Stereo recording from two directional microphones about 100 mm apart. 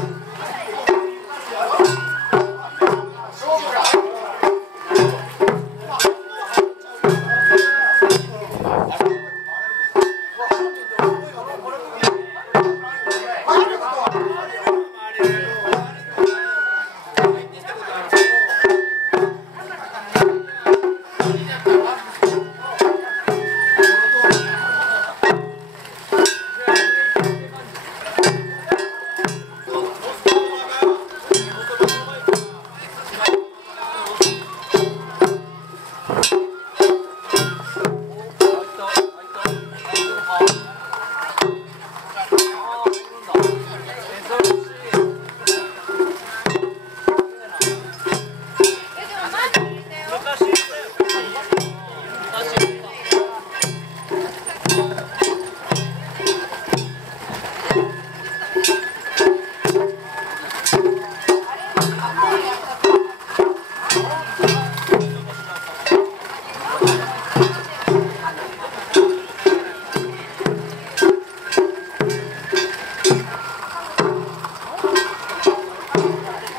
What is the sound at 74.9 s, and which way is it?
Music, 20° right (ahead or behind).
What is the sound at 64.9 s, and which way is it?
Music, 10° right (ahead or behind).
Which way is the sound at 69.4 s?
10° right (ahead or behind).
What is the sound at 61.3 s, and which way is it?
Music, 25° right (ahead or behind).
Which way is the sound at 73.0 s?
10° right (ahead or behind).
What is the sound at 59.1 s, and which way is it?
Music, 20° right (ahead or behind).